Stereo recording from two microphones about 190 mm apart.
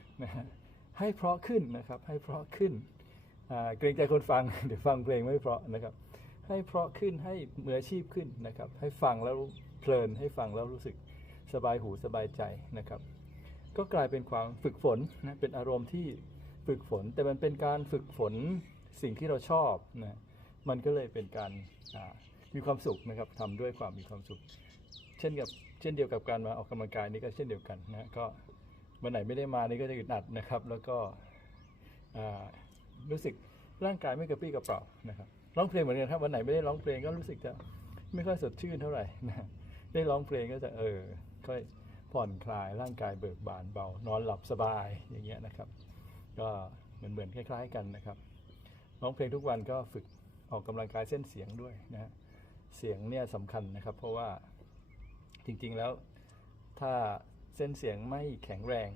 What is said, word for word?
นะให้เพราะขึ้นนะครับให้เพราะขึ้นเกรงใจคนฟังเดี๋ยวฟังเพลงไม่เพราะนะครับให้เพราะขึ้นให้มืออาชีพขึ้นนะครับให้ฟังแล้วเพลินให้ฟังแล้วรู้สึกสบายหูสบายใจนะครับก็กลายเป็นความฝึกฝนนะเป็นอารมณ์ที่ฝึกฝนแต่มันเป็นการฝึกฝนสิ่งที่เราชอบนะมันก็เลยเป็นการมีความสุขนะครับทำด้วยความมีความสุขเช่นกับเช่นเดียวกับการมาออกกำลังกายนี่ก็เช่นเดียวกันนะก็วันไหนไม่ได้มานี่ก็จะอึดอัดนะครับแล้วก็รู้สึกร่างกายไม่กระปรี้กระเปร่านะครับร้องเพลงเหมือนกันครับวันไหนไม่ได้ร้องเพลงก็รู้สึกจะไม่ค่อยสดชื่นเท่าไหร่นะได้ร้องเพลงก็จะเออค่อยผ่อนคลายร่างกายเบิกบานเบานอนหลับสบายอย่างเงี้ยนะครับก็เหมือนเหมือนคล้ายๆกันนะครับร้องเพลงทุกวันก็ฝึกออกกำลังกายเส้นเสียงด้วยนะเสียงเนี่ยสำคัญนะครับเพราะว่าจริงๆแล้วถ้าเส้นเสียงไม่แข็งแรง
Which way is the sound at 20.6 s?
15° left (ahead or behind).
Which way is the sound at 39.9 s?
10° left (ahead or behind).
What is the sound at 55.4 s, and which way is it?
A man's voice, 10° left (ahead or behind).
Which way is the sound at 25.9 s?
10° left (ahead or behind).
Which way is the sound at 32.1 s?
10° left (ahead or behind).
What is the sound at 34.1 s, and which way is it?
Speech, 15° left (ahead or behind).